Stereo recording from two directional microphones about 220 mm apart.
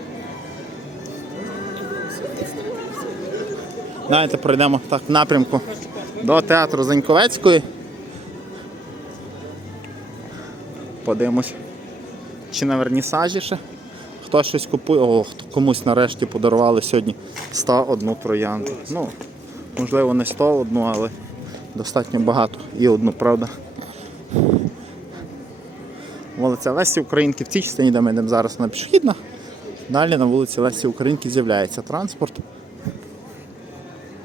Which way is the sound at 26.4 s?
15° right (ahead or behind).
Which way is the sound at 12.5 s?
Centre (ahead or behind).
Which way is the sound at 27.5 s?
10° right (ahead or behind).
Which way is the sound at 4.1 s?
30° right (ahead or behind).